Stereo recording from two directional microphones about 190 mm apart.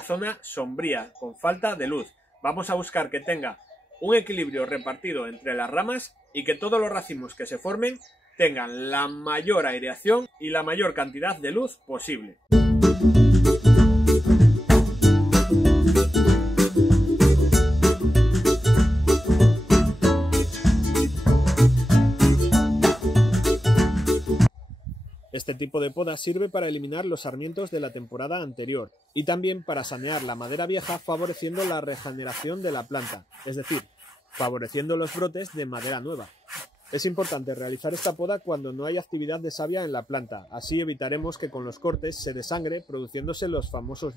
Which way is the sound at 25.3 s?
25° left (ahead or behind).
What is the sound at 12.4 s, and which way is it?
Music, centre (ahead or behind).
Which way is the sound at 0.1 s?
10° left (ahead or behind).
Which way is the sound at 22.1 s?
Centre (ahead or behind).